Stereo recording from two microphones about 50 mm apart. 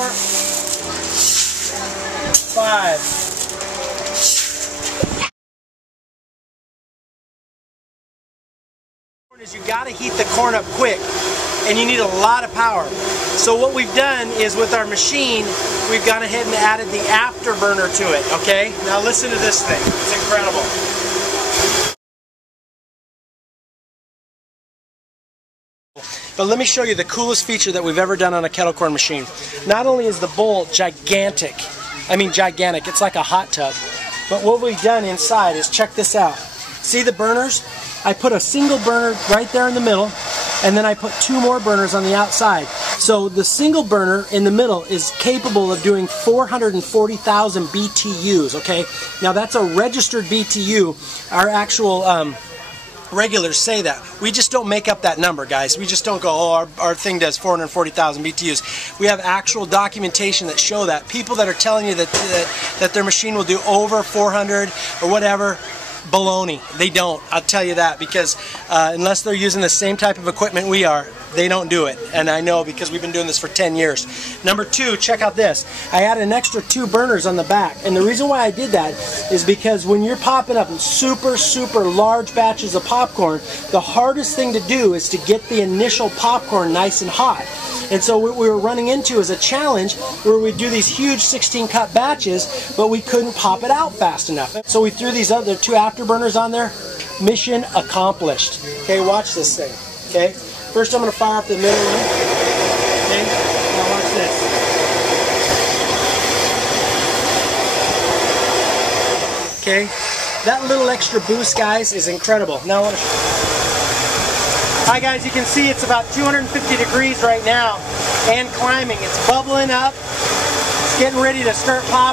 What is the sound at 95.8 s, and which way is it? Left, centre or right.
Speech, right.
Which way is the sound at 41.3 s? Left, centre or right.
Centre.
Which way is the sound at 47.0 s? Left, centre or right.
Right.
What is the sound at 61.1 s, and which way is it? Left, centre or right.
Speech, centre.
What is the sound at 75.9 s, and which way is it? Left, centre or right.
Speech, right.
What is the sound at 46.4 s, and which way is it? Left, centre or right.
Speech, right.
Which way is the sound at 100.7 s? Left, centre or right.
Right.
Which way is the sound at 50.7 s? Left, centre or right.
Centre.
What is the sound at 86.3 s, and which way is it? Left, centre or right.
Speech, centre.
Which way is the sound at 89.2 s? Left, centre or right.
Right.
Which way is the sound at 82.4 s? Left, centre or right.
Centre.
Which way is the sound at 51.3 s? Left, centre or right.
Right.